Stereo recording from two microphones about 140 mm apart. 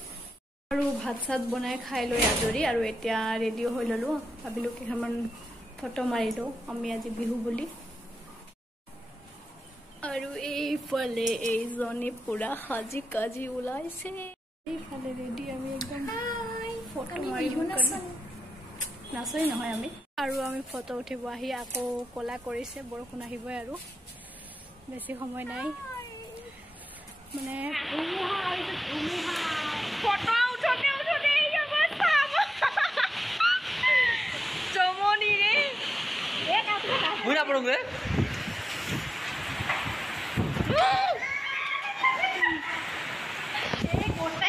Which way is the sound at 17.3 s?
5° right (ahead or behind).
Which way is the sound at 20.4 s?
20° right (ahead or behind).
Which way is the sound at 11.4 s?
10° left (ahead or behind).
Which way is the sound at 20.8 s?
5° right (ahead or behind).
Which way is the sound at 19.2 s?
Centre (ahead or behind).